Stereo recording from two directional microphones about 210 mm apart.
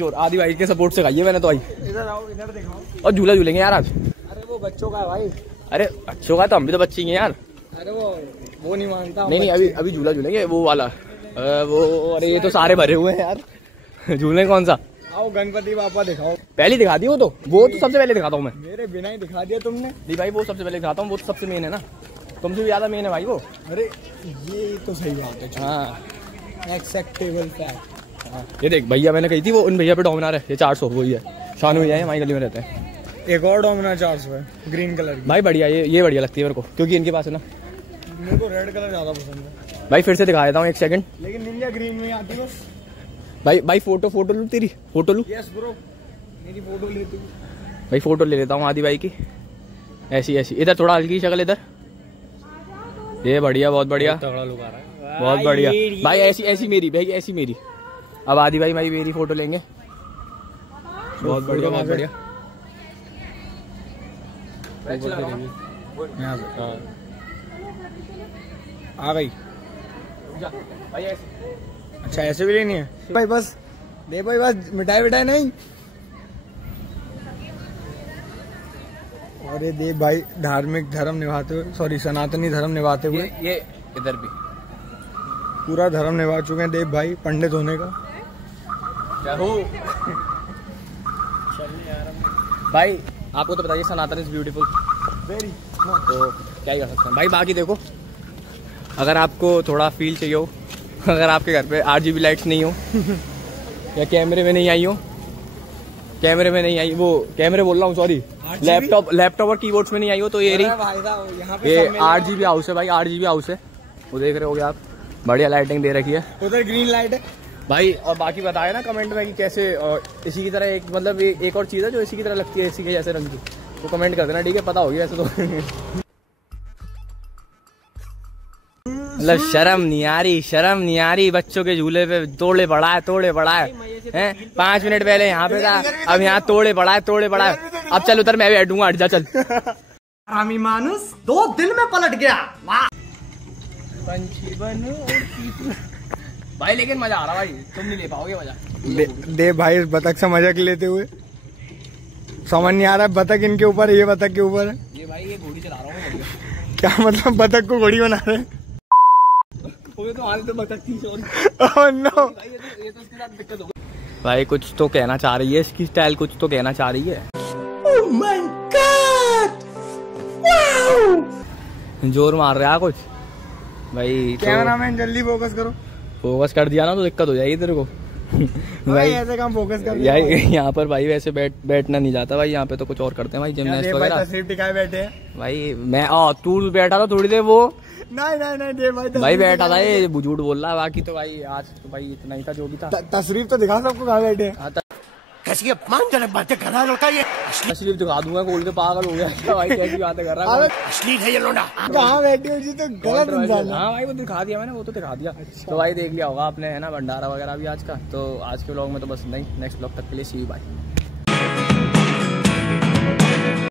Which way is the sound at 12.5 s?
5° left (ahead or behind).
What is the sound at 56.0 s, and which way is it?
A man's voice, 20° left (ahead or behind).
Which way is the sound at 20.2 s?
10° right (ahead or behind).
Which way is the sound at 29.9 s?
Centre (ahead or behind).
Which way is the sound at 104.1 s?
20° right (ahead or behind).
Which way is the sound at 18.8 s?
60° right (ahead or behind).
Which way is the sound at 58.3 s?
15° left (ahead or behind).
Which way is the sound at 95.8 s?
20° left (ahead or behind).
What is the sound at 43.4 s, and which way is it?
Speech, 20° left (ahead or behind).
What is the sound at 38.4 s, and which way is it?
Speech, 40° right (ahead or behind).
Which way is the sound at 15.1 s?
55° right (ahead or behind).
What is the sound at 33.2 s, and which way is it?
A man's voice, 50° right (ahead or behind).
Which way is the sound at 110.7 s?
25° right (ahead or behind).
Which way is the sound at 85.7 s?
10° left (ahead or behind).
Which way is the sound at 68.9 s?
5° right (ahead or behind).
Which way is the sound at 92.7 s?
20° right (ahead or behind).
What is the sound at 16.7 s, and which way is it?
Speech, 10° right (ahead or behind).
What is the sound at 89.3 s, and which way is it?
Speech, centre (ahead or behind).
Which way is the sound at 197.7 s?
20° right (ahead or behind).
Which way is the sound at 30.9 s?
20° right (ahead or behind).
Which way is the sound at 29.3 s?
30° right (ahead or behind).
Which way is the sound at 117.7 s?
35° right (ahead or behind).